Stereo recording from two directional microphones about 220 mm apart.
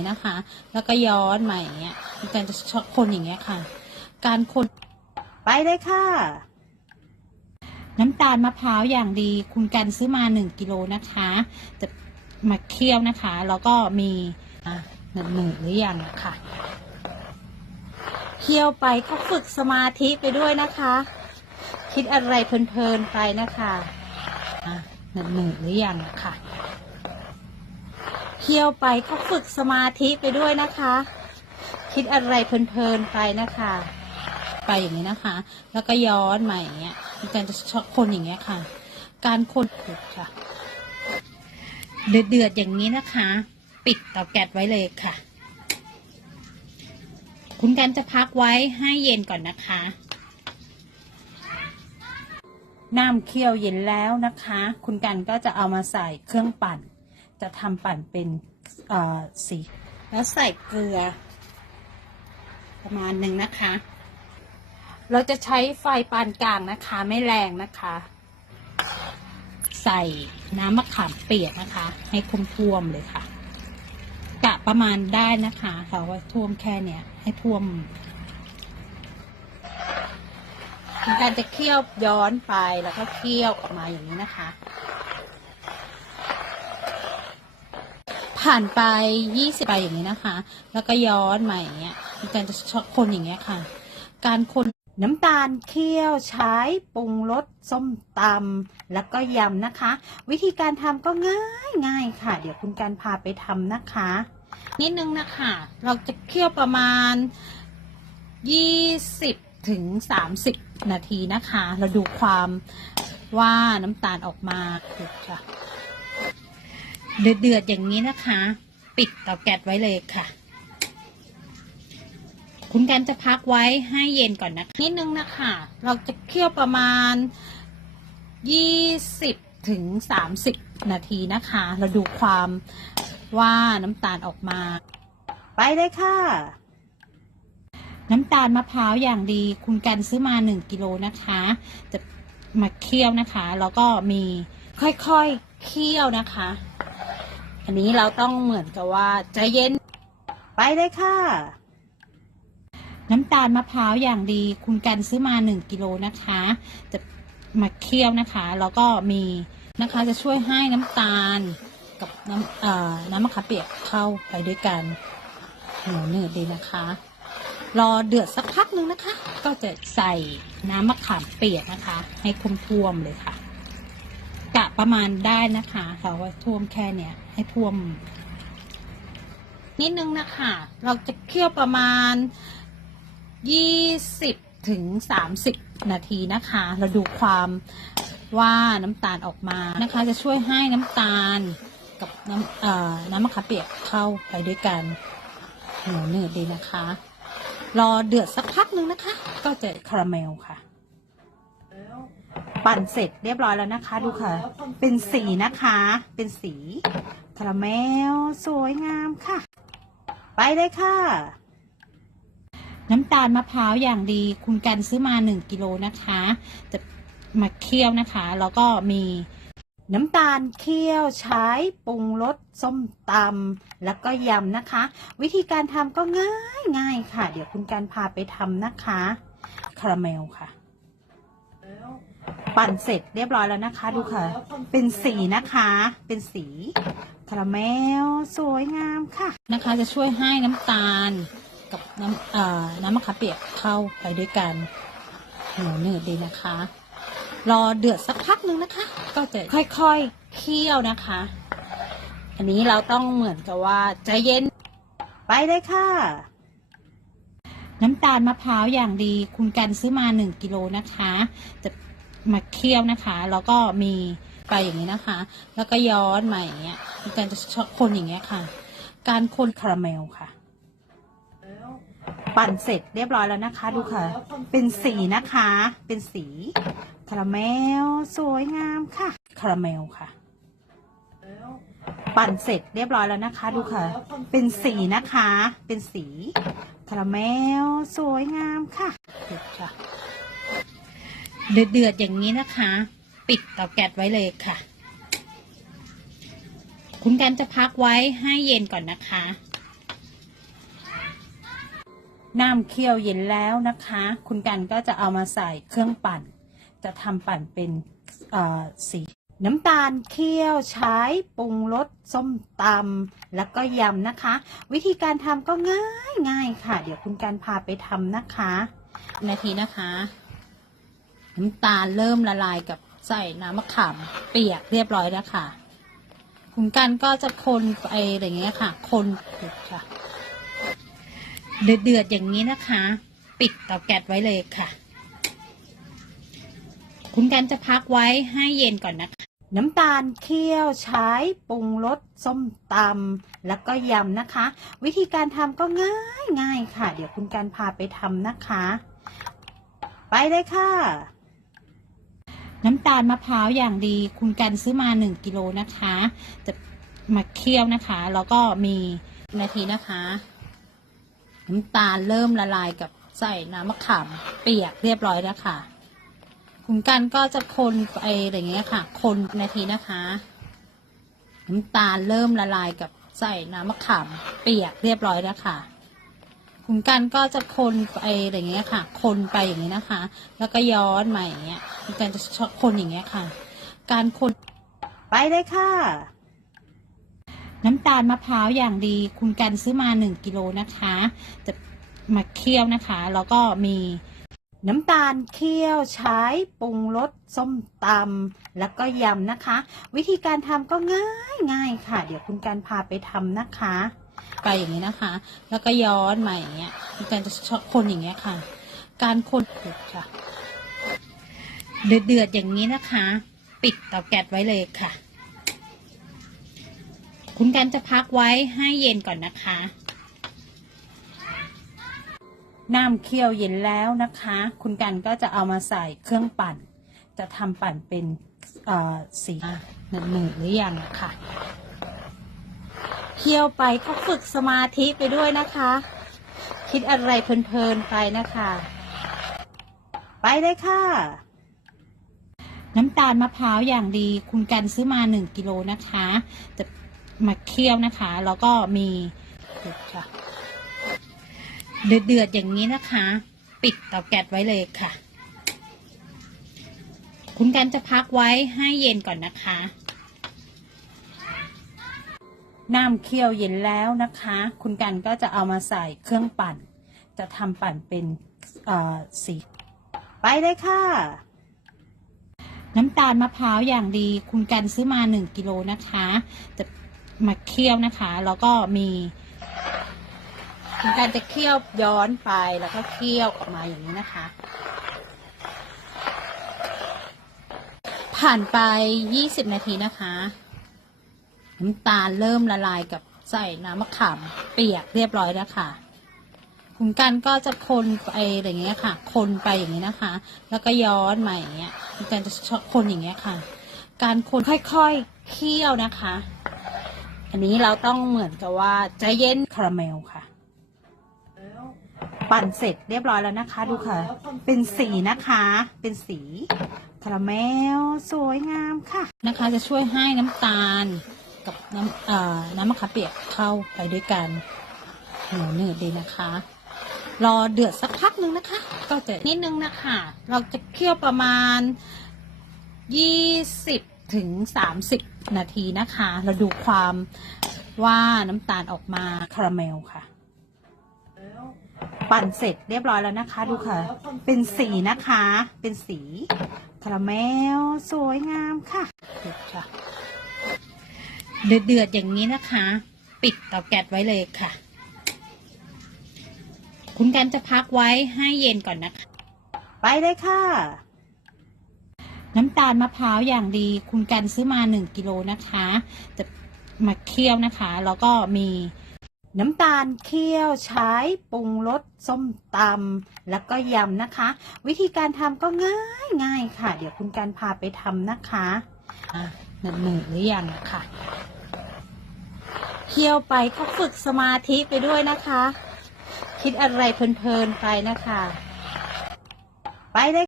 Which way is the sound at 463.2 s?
20° right (ahead or behind).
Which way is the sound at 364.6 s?
15° right (ahead or behind).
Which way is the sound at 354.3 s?
25° right (ahead or behind).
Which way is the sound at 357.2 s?
30° right (ahead or behind).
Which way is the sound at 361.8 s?
20° right (ahead or behind).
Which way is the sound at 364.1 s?
Centre (ahead or behind).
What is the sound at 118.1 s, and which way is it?
A woman's voice, 35° right (ahead or behind).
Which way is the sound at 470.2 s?
15° right (ahead or behind).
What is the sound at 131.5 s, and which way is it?
A woman's voice, 20° right (ahead or behind).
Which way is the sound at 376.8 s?
15° right (ahead or behind).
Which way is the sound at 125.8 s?
10° right (ahead or behind).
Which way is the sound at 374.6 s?
20° right (ahead or behind).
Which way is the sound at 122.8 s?
30° right (ahead or behind).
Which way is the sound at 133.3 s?
15° right (ahead or behind).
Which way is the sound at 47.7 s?
30° right (ahead or behind).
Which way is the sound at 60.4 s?
35° right (ahead or behind).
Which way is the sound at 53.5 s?
20° right (ahead or behind).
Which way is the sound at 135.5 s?
15° right (ahead or behind).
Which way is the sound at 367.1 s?
15° right (ahead or behind).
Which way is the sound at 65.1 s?
Centre (ahead or behind).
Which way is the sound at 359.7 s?
20° right (ahead or behind).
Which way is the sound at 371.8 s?
20° right (ahead or behind).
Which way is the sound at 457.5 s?
30° right (ahead or behind).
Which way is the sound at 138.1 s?
25° right (ahead or behind).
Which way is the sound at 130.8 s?
10° right (ahead or behind).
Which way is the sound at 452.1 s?
35° right (ahead or behind).